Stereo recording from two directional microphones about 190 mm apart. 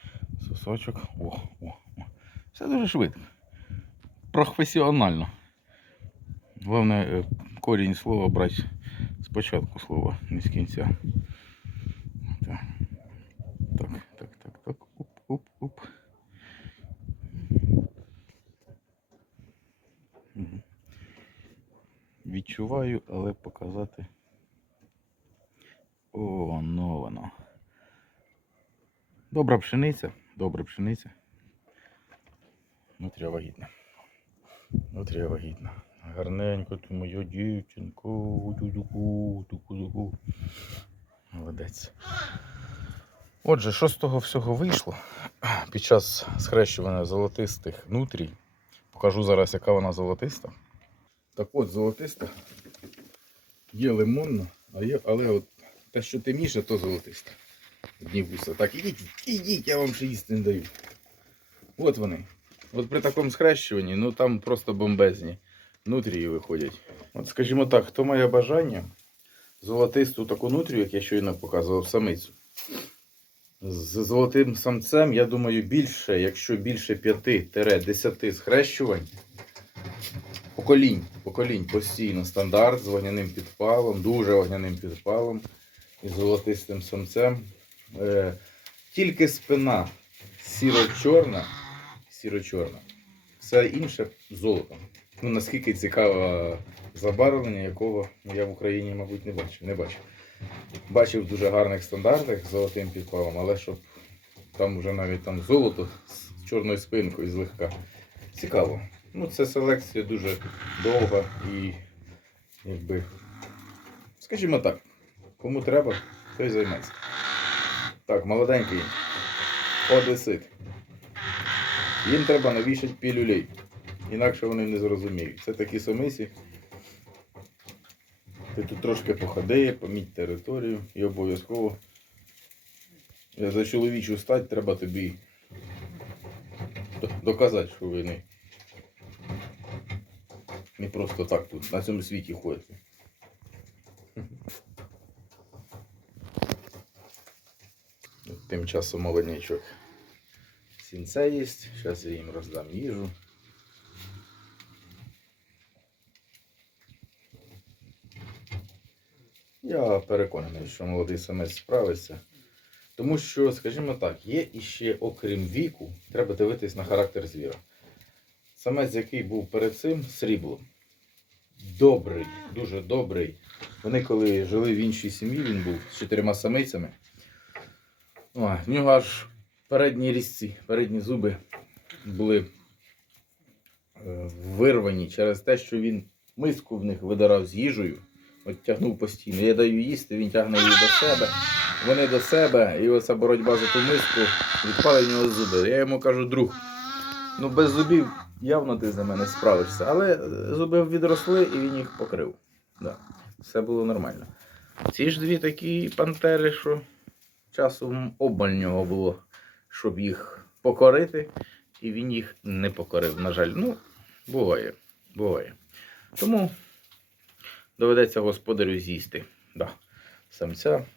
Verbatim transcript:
Сосочок. О, о, о. Все дуже швидко. Професіонально. Головне, корінь слова брати спочатку слова, не з кінця. Так, так, так, так, так. Оп, оп, оп. Відчуваю, але показати. О, ну воно. Добра пшениця, добра пшениця. Нутрія вагітна. Нутрія вагітна. Гарненько ти моя дівчинко. Молодець. Отже, що з того всього вийшло? Під час схрещування золотистих нутрій. Покажу зараз, яка вона золотиста. Так от, золотиста. Є лимонна, а є, але от те, що темніше, то золотиста. Одні вуса. Так, ідіть, ідіть, я вам ще їсти не даю. От вони. От при такому схрещуванні, ну там просто бомбезні нутрії виходять. От скажімо так, хто має бажання золотисту таку нутрію, як я щойно показував, самицю. З золотим самцем, я думаю, більше, якщо більше п'яти-десяти схрещувань, поколінь, поколінь постійно, стандарт з вогняним підпалом, дуже вогняним підпалом і золотистим самцем. Е, тільки спина сіро-чорна, сіро-чорна, все інше золото. Ну, наскільки цікаве забарвлення, якого я в Україні, мабуть, не бачив. Не бачив. Бачив в дуже гарних стандартах з золотим підпалом, але щоб там вже навіть там золото з чорною спинкою злегка. Цікаво. Ну, це селекція дуже довга і, якби, скажімо так, кому треба, той займеться. Так, молоденький одесит. Їм треба навішати пілюлей, інакше вони не зрозуміють. Це такі самиці. Ти тут трошки походи, поміть територію і обов'язково за чоловічу стать треба тобі доказати, що ви не, не просто так тут на цьому світі ходите. Тим часом молоднячок сінце їсть, зараз я їм роздам їжу. Я переконаний, що молодий самець справиться. Тому що, скажімо так, є іще, окрім віку, треба дивитись на характер звіра. Самець, який був перед цим, срібло. Добрий, дуже добрий. Вони коли жили в іншій сім'ї, він був з чотирма самицями. О, в нього аж передні різці, передні зуби були вирвані через те, що він миску в них видирав з їжею. От тягнув постійно. Я даю їсти, він тягне її до себе, вони до себе, і оця боротьба за ту миску, відпали в нього зуби. Я йому кажу, друг, ну без зубів явно ти за мене справишся. Але зуби відросли і він їх покрив. Да. Все було нормально. Ці ж дві такі пантери, що часом обмаль нього було, щоб їх покорити, і він їх не покорив, на жаль. Ну, буває, буває. Тому доведеться господарю з'їсти, да, самця,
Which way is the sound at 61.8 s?
25° right (ahead or behind).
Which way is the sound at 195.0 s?
Centre (ahead or behind).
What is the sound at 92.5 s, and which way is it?
Speech, 25° left (ahead or behind).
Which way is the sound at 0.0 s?
15° left (ahead or behind).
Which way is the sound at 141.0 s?
45° left (ahead or behind).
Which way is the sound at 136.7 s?
45° left (ahead or behind).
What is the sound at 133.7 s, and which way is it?
Speech, 40° left (ahead or behind).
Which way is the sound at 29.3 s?
10° left (ahead or behind).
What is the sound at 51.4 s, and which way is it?
Speech, 20° right (ahead or behind).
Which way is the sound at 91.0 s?
35° left (ahead or behind).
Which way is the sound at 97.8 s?
35° left (ahead or behind).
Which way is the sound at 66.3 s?
15° right (ahead or behind).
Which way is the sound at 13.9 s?
10° left (ahead or behind).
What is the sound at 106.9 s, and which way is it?
Speech, 40° left (ahead or behind).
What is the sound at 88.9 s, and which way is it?
Speech, 45° left (ahead or behind).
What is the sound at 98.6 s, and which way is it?
Speech, 50° left (ahead or behind).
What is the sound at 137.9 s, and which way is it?
Speech, 45° left (ahead or behind).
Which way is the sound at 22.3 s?
10° left (ahead or behind).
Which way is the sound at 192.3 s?
15° left (ahead or behind).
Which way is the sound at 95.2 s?
45° left (ahead or behind).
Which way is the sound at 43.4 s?
20° left (ahead or behind).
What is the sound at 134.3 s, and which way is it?
Speech, 40° left (ahead or behind).